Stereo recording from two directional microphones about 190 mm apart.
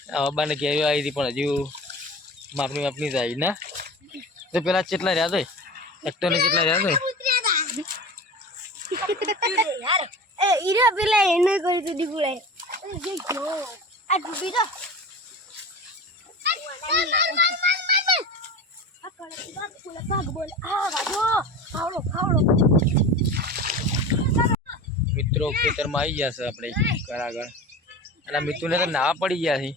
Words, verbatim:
બાને કે આવી હતી પણ હજુ માપની માપની જાય ના તો પેલા કેટલા રહ્યા હોય એક તો ને કેટલા રહ્યા હોય એ ઈરા પેલા એને કરી તો દીકુલાય જે જો આ ડૂબી તો આ કોલે બોલ ભાગ બોલ આ વાજો ખાવડો ખાવડો મિત્રો ખેતરમાં આવી ગયા છે આપણે ઘર આગળ અને મિતુને તો નાવા પડી ગયા છે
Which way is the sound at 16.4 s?
65° right (ahead or behind).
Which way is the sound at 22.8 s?
55° right (ahead or behind).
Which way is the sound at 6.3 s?
55° right (ahead or behind).